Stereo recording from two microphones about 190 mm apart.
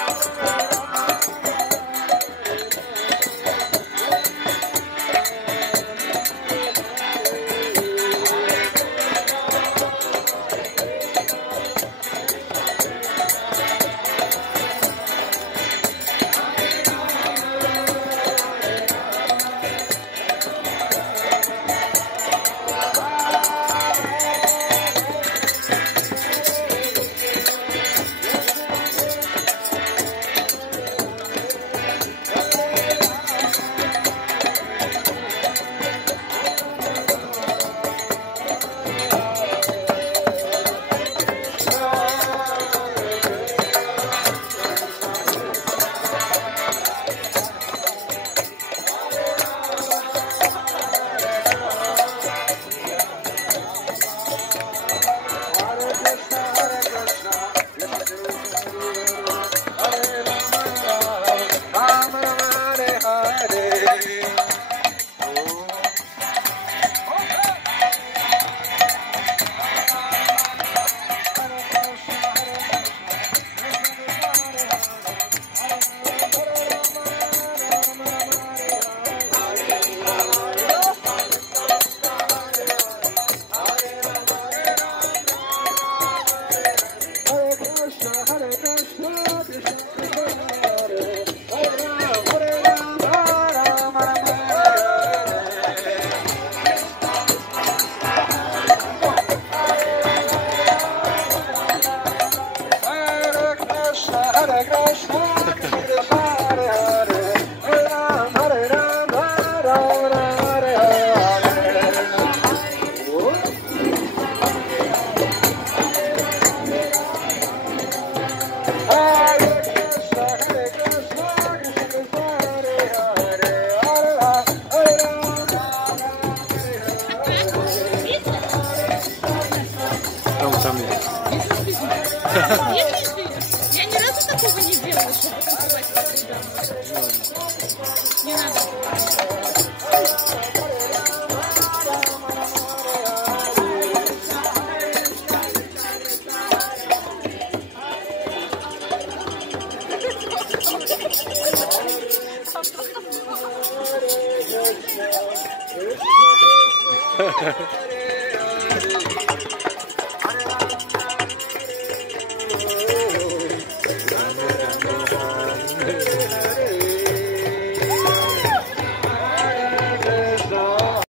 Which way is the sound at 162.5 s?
40° left (ahead or behind).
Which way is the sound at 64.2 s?
40° right (ahead or behind).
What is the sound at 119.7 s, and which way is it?
Music, 55° right (ahead or behind).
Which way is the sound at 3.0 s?
65° right (ahead or behind).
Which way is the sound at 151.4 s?
25° left (ahead or behind).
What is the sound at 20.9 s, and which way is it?
Music, 70° right (ahead or behind).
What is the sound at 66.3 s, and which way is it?
Music, 70° right (ahead or behind).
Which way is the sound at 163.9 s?
70° left (ahead or behind).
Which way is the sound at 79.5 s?
40° right (ahead or behind).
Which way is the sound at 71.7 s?
70° right (ahead or behind).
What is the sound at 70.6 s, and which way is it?
Music, 15° right (ahead or behind).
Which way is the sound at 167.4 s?
60° left (ahead or behind).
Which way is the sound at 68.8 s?
70° right (ahead or behind).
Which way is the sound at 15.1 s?
70° right (ahead or behind).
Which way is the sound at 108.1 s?
15° right (ahead or behind).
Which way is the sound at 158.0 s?
60° left (ahead or behind).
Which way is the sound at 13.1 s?
60° right (ahead or behind).